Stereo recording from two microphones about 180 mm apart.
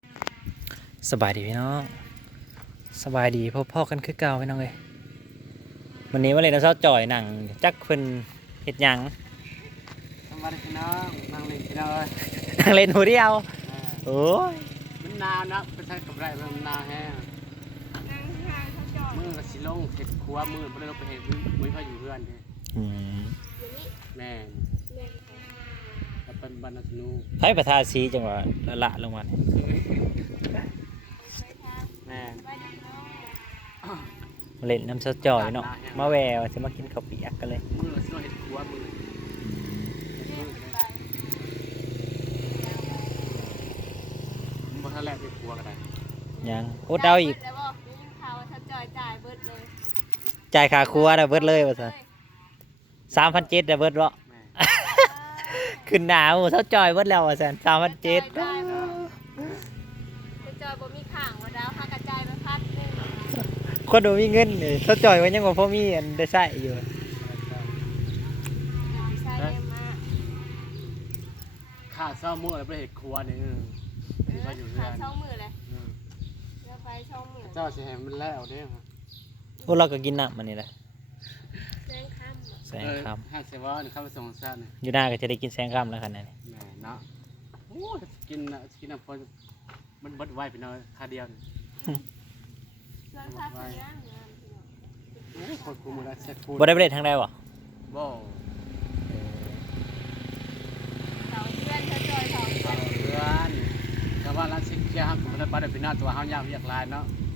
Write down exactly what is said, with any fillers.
สบายดีพี่น้องสบายดีพ่อๆกันคือเก่าพี่น้องเลยวันนี้วันเลยเราเช้าจ่อยหนังจักเพิ่นเฮ็ดหยังสบายดีพี่น้องนั่งเล่นพี่น้องนั่งเล่นหัวเดียวโอ้ยมันนาวนักไปใช้กับไรมันนาวแห้งมือกับสิลงเห็ดครัวมือไม่ได้ลงไปเห็ดมือเขาอยู่เพื่อนเลยแม่เป็นบรรณานูไพ่ประทาสีจังหวะละละลงมาแม่เล่นน้ำซอสจ่อยเนาะมาแววจะมากินข้าวเปียกกันเลยมือเราเห็ดครัวมือมือท่าแรกเห็ดครัวกันได้ยังโอ้ดาวอีกจ่ายขาครัวได้เบิดเลยว่าซะสามพันเจ็ดได้เบิดบ่ขึ้นหนาวเท่าจอยเบิดแล้วว่าซั่นสามพันเจ็ดจอยบ่มีข้างว่าดาวพากระจายมาพัดนึงคนบ่มีเงินนี่เท่าจอยว่ายังบ่พอมีอันได้ใช้อยู่ใช้มาค่าเช่ามื้อไปเฮ็ดครัวนี่เออค่าเช่ามื้อเลยเออเดี๋ยวไปเช่ามื้อเจ้าสิให้มันแล้วเด้อพวกเราก็กินน้ำมันนี่แหละแซงคำแซงคำห้าเซวอนเข้าไปส่งซ่าเนี่ยอยู่หน้าก็จะได้กินแซงคำแล้วขนาดนี้แม่เนาะโอ้กินกินน้ำพอมันบดไวไปหน่อยคาเดียวคนคุมมือละเช็ดฟูบ่ได้ประเด็นทางใดวะบ่เสาเพื่อนเธอจอยเสาเพื่อนแต่ว่าร้านเช็ดเคี้ยวห้ามผมได้ปลาได้ปีหน้าตัวห้าวยาวเรียกลายเนาะ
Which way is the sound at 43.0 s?
55° left (ahead or behind).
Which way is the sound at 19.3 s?
20° left (ahead or behind).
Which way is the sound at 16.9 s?
10° left (ahead or behind).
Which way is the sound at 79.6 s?
20° right (ahead or behind).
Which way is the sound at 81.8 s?
60° left (ahead or behind).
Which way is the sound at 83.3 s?
50° left (ahead or behind).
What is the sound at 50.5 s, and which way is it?
Speech, centre (ahead or behind).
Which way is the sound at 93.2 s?
5° left (ahead or behind).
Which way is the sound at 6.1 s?
25° right (ahead or behind).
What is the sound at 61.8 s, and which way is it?
Horse, 20° left (ahead or behind).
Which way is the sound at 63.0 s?
10° left (ahead or behind).